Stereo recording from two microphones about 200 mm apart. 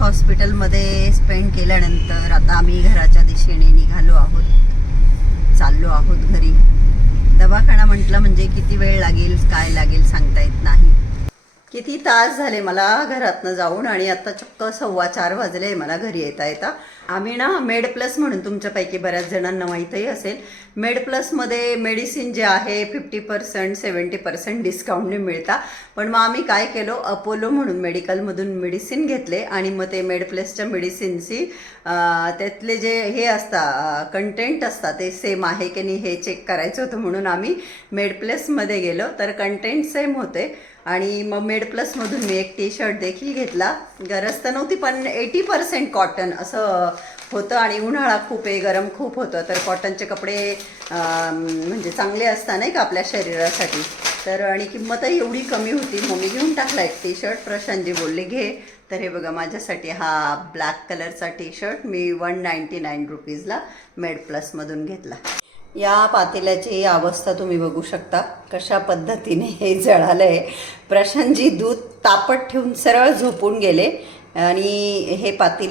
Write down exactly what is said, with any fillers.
हॉस्पिटलमध्ये स्पेंड केल्यानंतर आता आम्ही घराच्या दिशेने निघालो आहोत, चाललो आहोत घरी. दवाखाना म्हटलं म्हणजे किती वेळ लागेल काय लागेल सांगता येत नाही. किती तास झाले मला घरातनं जाऊन आणि आता चक्क सव्वा चार वाजले मला घरी येता येता. आम्ही ना मेड प्लस म्हणून तुमच्यापैकी बऱ्याच जणांना माहीतही असेल, मेड प्लसमध्ये मेडिसिन जे आहे फिफ्टी पर्सेंट सेवन्टी पर्सेंट डिस्काउंटने मिळतात. पण मग आम्ही काय केलो, अपोलो म्हणून मेडिकलमधून मेडिसिन घेतले आणि मग ते मेड प्लसच्या मेडिसिनची त्यातले जे हे असतात कंटेंट असतात ते सेम आहे की नाही हे चेक करायचं होतं म्हणून आम्ही मेड प्लसमध्ये गेलो. तर कंटेंट सेम होते आणि मग मेड प्लसमधून मी एक टी शर्ट देखील घेतला. गरज तर नव्हती पण एटी पर्सेंट कॉटन असं होतं आणि उन्हाळा खूप आहे, गरम खूप होतं, तर कॉटनचे कपडे म्हणजे चांगले असतात नाही का आपल्या शरीरासाठी. तर आणि किंमतही एवढी कमी होती, मग मी घेऊन टाकला एक टी शर्ट. प्रशांतजी बोलले घे, तर हे बघा माझ्यासाठी हा ब्लॅक कलरचा टी शर्ट मी वन नाईंटी नाईन रुपीजला मेड प्लसमधून घेतला. या पातेल्याची अवस्था तुम्ही बघू शकता कशा पद्धतीने हे जळालं आहे. प्रशांतजी दूध तापत ठेवून सरळ झोपून गेले आणि हे पातेलं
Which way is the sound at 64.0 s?
5° left (ahead or behind).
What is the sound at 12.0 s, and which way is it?
A woman's voice, 10° left (ahead or behind).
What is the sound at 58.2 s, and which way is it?
Speech, centre (ahead or behind).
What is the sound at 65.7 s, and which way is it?
A woman's voice, 25° right (ahead or behind).